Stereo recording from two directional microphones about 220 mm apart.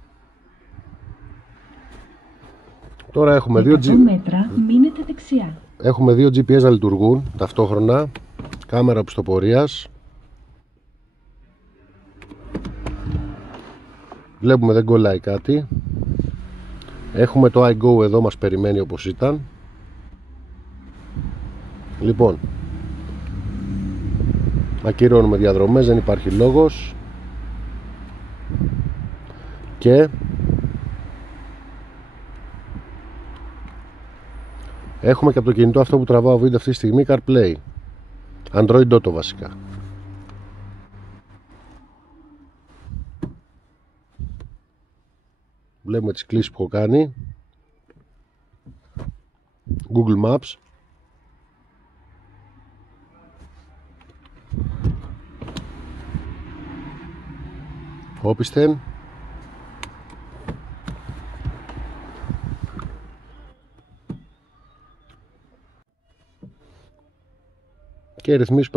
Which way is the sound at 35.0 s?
5° right (ahead or behind).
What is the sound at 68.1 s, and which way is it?
Speech, centre (ahead or behind).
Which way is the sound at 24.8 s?
5° right (ahead or behind).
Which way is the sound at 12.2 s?
5° right (ahead or behind).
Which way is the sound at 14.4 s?
5° right (ahead or behind).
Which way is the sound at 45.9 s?
5° right (ahead or behind).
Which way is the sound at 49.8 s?
5° right (ahead or behind).